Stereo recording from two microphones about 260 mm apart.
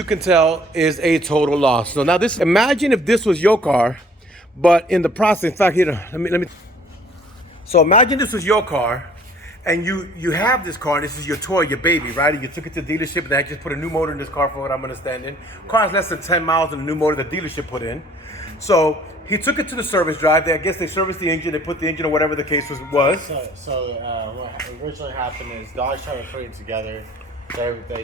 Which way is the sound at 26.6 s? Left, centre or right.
Centre.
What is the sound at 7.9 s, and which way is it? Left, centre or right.
A man's voice, centre.